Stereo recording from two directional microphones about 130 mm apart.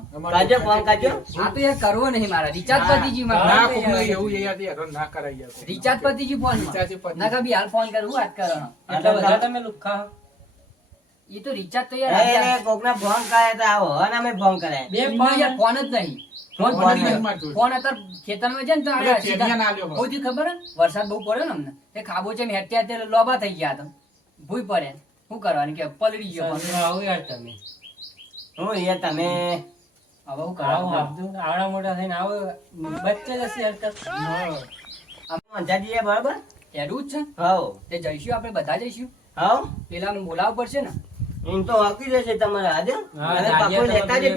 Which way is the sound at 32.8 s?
Centre (ahead or behind).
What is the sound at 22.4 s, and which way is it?
A woman's voice, 10° left (ahead or behind).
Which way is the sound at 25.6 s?
10° left (ahead or behind).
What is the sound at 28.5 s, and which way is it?
Speech, 10° right (ahead or behind).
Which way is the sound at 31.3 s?
30° right (ahead or behind).